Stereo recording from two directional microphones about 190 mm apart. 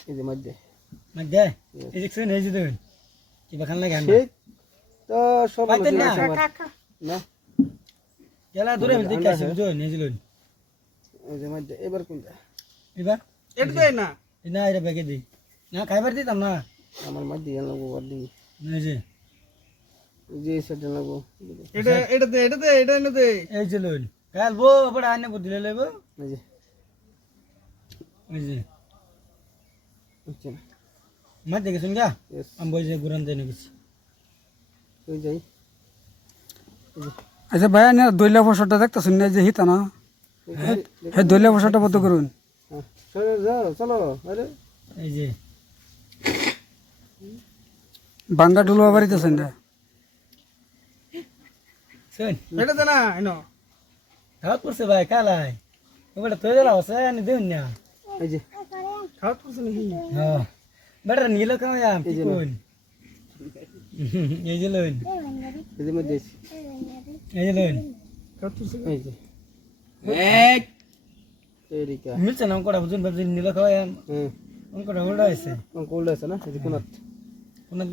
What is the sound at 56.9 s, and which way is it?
Speech, 20° right (ahead or behind).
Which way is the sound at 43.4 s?
25° right (ahead or behind).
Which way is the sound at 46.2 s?
55° right (ahead or behind).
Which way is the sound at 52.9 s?
30° right (ahead or behind).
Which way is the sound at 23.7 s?
20° right (ahead or behind).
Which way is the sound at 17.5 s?
10° right (ahead or behind).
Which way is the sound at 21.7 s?
35° right (ahead or behind).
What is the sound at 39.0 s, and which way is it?
A man's voice, centre (ahead or behind).